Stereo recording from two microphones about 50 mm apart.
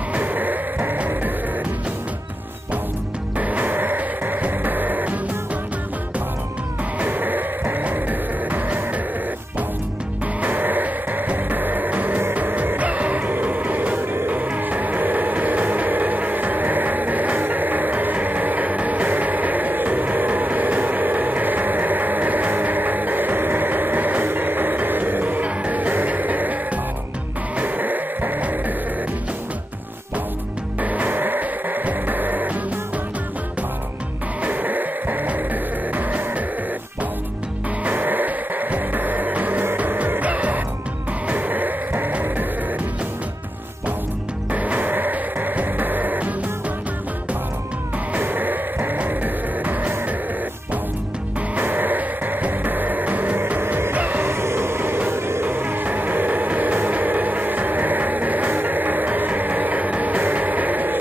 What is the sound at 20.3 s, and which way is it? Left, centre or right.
Music, right.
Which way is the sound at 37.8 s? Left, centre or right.
Right.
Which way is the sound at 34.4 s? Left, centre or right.
Right.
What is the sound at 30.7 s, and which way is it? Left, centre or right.
Music, right.